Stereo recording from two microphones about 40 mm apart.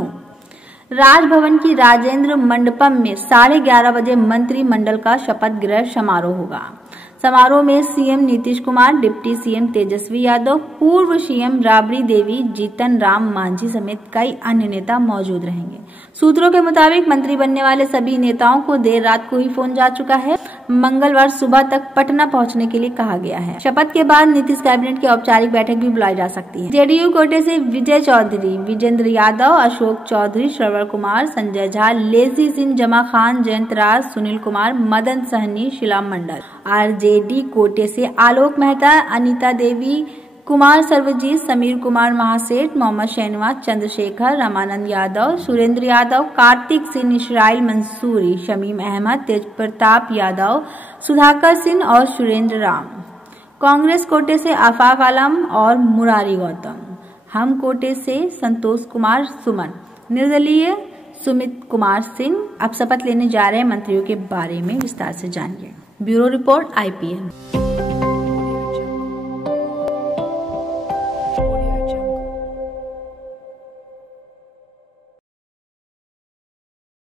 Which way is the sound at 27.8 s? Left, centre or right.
Right.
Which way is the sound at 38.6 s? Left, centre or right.
Right.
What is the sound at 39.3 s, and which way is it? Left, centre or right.
A woman's voice, right.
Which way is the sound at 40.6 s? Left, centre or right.
Right.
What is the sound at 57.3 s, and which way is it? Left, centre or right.
A woman's voice, right.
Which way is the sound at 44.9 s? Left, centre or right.
Right.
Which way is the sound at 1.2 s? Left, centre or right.
Right.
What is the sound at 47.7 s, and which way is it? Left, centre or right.
A woman's voice, right.